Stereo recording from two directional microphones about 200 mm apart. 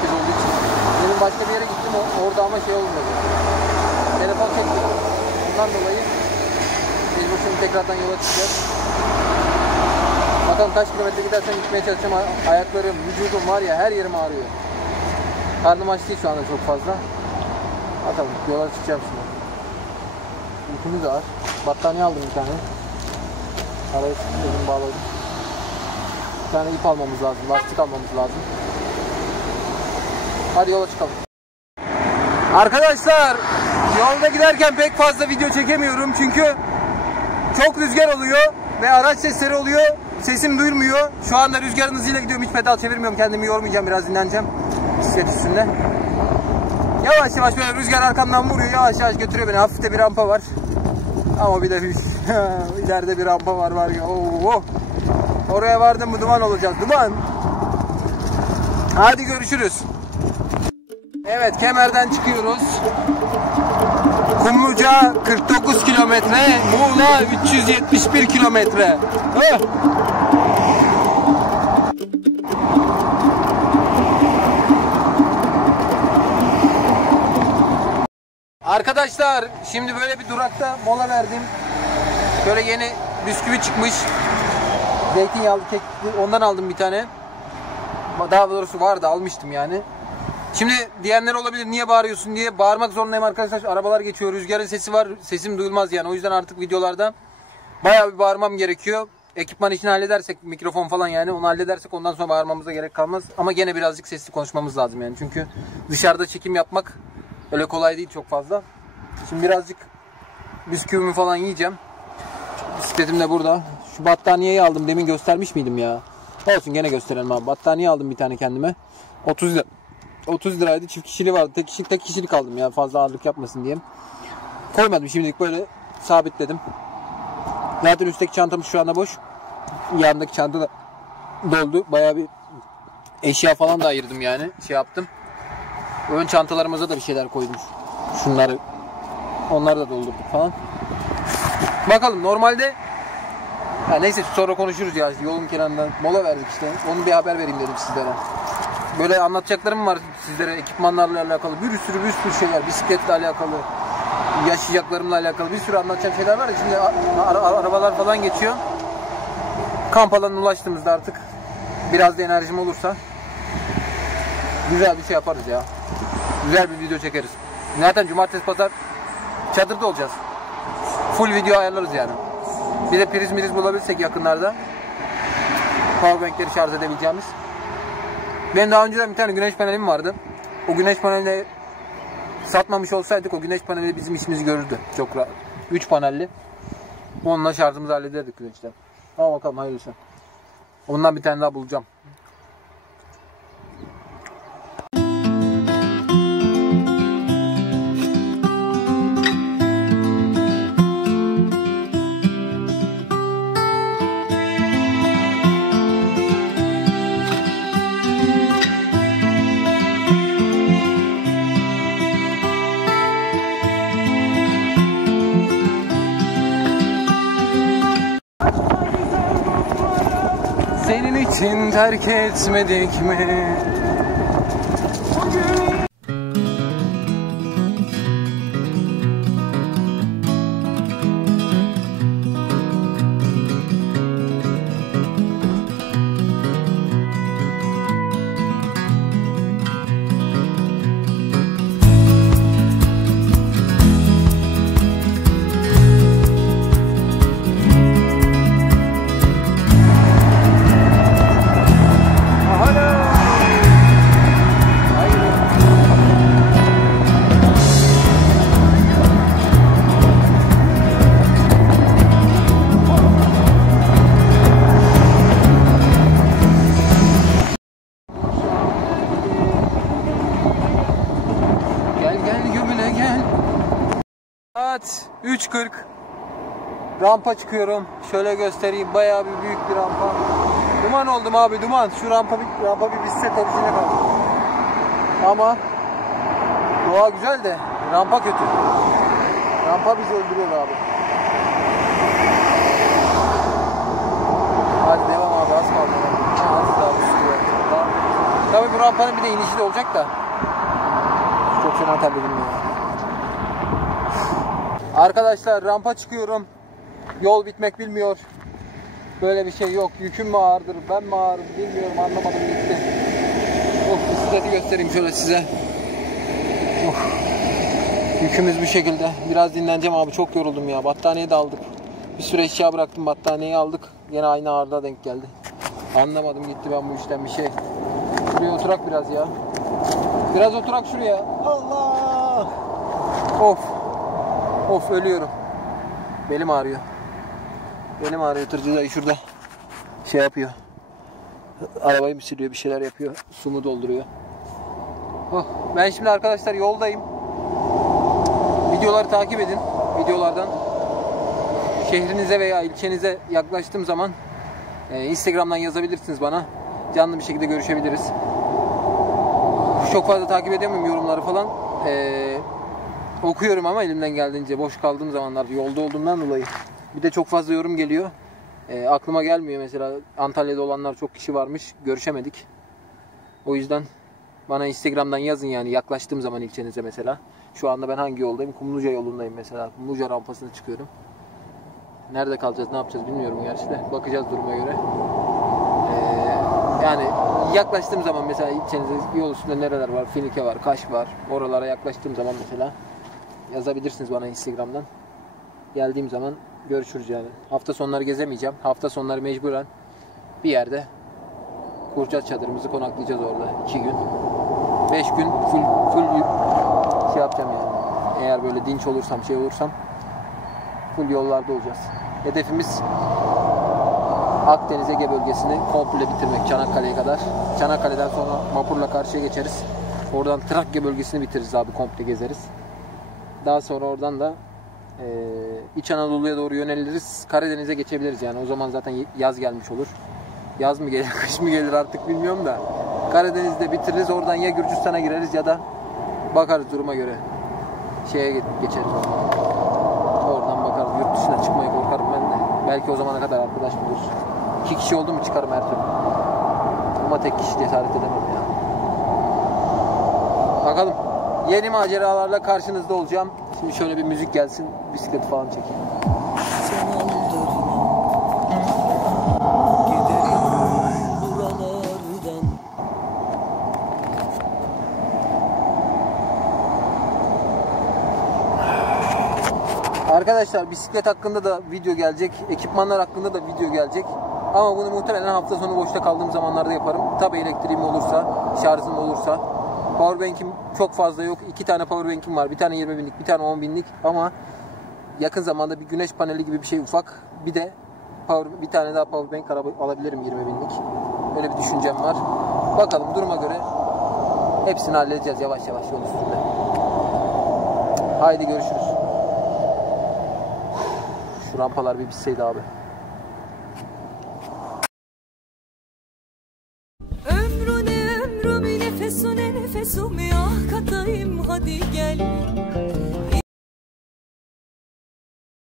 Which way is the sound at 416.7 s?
20° right (ahead or behind).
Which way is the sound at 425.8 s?
20° right (ahead or behind).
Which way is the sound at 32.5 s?
10° right (ahead or behind).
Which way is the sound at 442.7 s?
15° right (ahead or behind).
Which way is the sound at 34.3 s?
10° right (ahead or behind).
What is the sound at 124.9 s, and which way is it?
Speech, 40° left (ahead or behind).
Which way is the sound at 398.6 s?
25° right (ahead or behind).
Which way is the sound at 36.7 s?
50° right (ahead or behind).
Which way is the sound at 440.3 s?
20° right (ahead or behind).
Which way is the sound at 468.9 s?
30° right (ahead or behind).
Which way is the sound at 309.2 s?
20° right (ahead or behind).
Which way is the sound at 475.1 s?
20° right (ahead or behind).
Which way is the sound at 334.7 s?
20° right (ahead or behind).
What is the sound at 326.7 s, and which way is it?
Speech, 25° right (ahead or behind).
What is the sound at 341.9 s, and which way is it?
Speech, 25° right (ahead or behind).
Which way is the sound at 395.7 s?
25° right (ahead or behind).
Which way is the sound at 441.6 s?
15° right (ahead or behind).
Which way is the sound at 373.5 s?
20° right (ahead or behind).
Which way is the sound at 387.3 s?
15° right (ahead or behind).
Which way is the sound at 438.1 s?
20° right (ahead or behind).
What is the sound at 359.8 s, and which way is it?
Speech, 20° right (ahead or behind).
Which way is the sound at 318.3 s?
20° right (ahead or behind).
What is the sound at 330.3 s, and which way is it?
Speech, 25° right (ahead or behind).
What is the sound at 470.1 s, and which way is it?
Speech, 20° right (ahead or behind).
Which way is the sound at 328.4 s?
25° right (ahead or behind).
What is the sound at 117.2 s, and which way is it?
Speech, 25° left (ahead or behind).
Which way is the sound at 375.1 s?
15° right (ahead or behind).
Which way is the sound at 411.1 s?
15° right (ahead or behind).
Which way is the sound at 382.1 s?
20° right (ahead or behind).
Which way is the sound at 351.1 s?
15° right (ahead or behind).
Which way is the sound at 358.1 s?
35° left (ahead or behind).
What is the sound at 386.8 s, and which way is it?
Speech, 20° right (ahead or behind).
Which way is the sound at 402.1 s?
25° right (ahead or behind).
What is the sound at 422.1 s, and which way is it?
Speech, 20° right (ahead or behind).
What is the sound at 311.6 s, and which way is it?
Vehicle, 60° right (ahead or behind).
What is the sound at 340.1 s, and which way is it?
Speech, 10° right (ahead or behind).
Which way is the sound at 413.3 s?
15° right (ahead or behind).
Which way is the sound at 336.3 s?
15° right (ahead or behind).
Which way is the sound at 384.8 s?
35° left (ahead or behind).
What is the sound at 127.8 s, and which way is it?
Speech, 35° left (ahead or behind).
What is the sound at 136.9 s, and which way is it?
Speech, 40° left (ahead or behind).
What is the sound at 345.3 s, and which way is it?
Speech, 20° right (ahead or behind).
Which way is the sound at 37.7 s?
10° right (ahead or behind).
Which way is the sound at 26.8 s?
20° right (ahead or behind).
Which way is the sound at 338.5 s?
40° right (ahead or behind).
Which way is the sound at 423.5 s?
20° right (ahead or behind).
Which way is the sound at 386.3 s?
20° left (ahead or behind).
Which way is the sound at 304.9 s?
20° right (ahead or behind).